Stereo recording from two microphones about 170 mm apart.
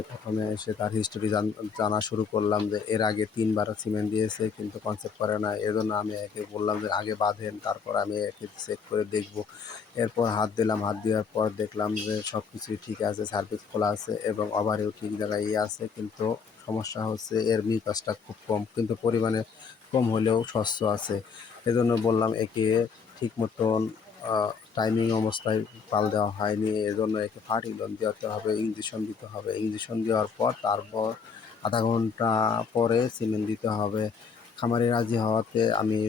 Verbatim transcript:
প্রথমে এসে তার হিস্টোরি জানা শুরু করলাম যে এর আগে তিনবার সিমেন্ট দিয়েছে কিন্তু কনসেপ্ট করে না। এজন্য আমি একে বললাম যে আগে বাঁধেন, তারপর আমি একে চেক করে দেখব। এরপর হাত দিলাম, হাত দেওয়ার পর দেখলাম যে সব কিছুই ঠিক আছে, সার্ভিস খোলা আছে এবং ওভারেও ঠিক জায়গায় ইয়ে আছে, কিন্তু সমস্যা হচ্ছে এর মিপাসটা খুব কম, কিন্তু পরিমাণে কম হলেও স্বচ্ছ আছে। এজন্য বললাম একে ঠিক মতন টাইমিং অবস্থায় পাল দেওয়া হয়নি, এজন্য একে ফার্টিলন দেওয়াতে হবে, ইঞ্জেকশন দিতে হবে। ইঞ্জেকশন দেওয়ার পর তারপর আধা ঘন্টা পরে সিমেন্ট দিতে হবে। খামারে রাজি হওয়াতে আমি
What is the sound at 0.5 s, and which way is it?
Speech, 25° left (ahead or behind).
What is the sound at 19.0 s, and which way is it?
Speech, 25° left (ahead or behind).